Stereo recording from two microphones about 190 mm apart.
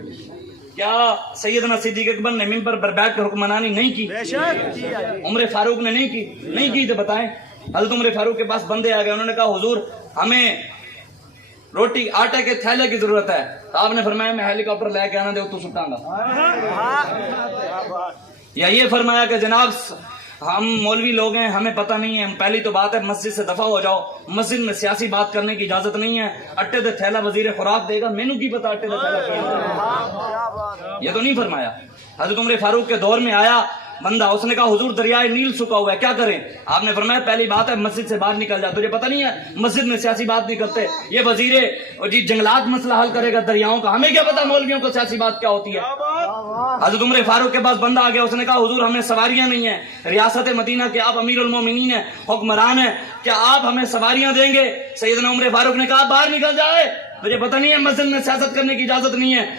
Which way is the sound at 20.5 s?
15° left (ahead or behind).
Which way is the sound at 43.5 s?
15° left (ahead or behind).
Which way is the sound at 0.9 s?
15° left (ahead or behind).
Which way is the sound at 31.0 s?
15° left (ahead or behind).